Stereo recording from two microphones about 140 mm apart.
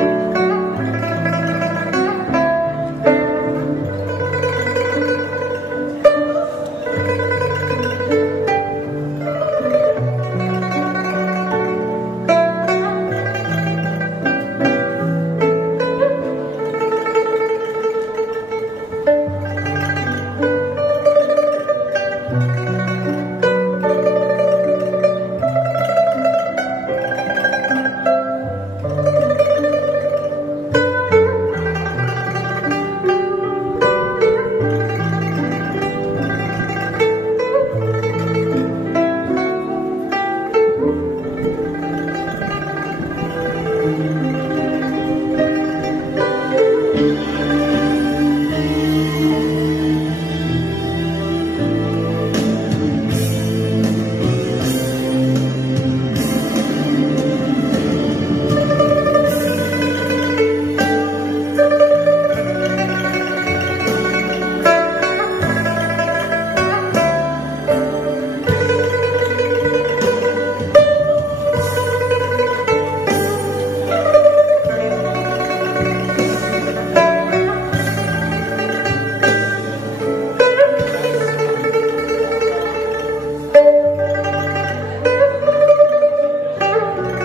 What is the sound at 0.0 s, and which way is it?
Music, 20° right (ahead or behind).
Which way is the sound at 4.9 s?
20° right (ahead or behind).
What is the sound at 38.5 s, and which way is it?
Music, 20° right (ahead or behind).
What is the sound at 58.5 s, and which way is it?
Music, 20° right (ahead or behind).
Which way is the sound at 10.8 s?
20° right (ahead or behind).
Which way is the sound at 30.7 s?
20° right (ahead or behind).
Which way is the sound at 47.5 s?
20° right (ahead or behind).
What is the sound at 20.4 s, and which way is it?
Music, 20° right (ahead or behind).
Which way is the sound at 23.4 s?
20° right (ahead or behind).